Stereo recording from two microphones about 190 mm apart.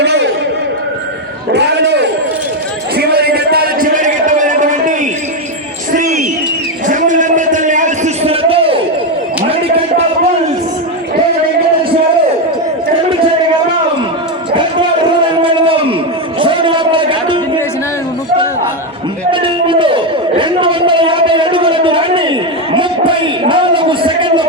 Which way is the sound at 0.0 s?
65° right (ahead or behind).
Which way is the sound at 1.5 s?
65° right (ahead or behind).